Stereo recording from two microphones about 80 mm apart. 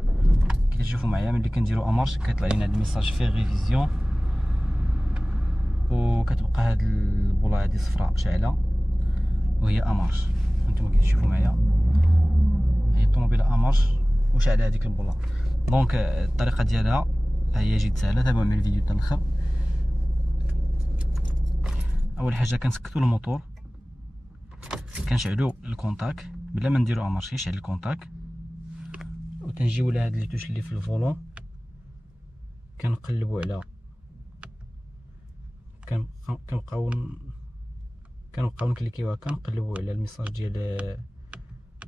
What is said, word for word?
كي تشوفوا معايا ملي كنديروا امارش كيطلع لنا هذا الميساج فيه ريفيزيون، وكتبقى هاد البوله هادي صفراء شاعله وهي امارش. انتم كي تشوفوا معايا هي الطوموبيله امارش وشاعله هذيك البوله. دونك الطريقه ديالها هي جد سهله، تابعوا معايا الفيديو حتى الاخر. اول حاجه كنسكتوا الموتور، كنشعلوا الكونتاك بلا ما نديروا امارش، يشعل الكونتاك، وتنجيو لهاد لي توش اللي في الفولون كنقلبوا على كنبقاو كنبقاو نكليكيو هكا، نقلبوا على الميساج ديال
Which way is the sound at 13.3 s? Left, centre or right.
Centre.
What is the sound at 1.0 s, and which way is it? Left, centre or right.
Speech, centre.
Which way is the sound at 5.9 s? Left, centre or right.
Centre.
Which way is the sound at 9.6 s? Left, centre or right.
Centre.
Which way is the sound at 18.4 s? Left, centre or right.
Left.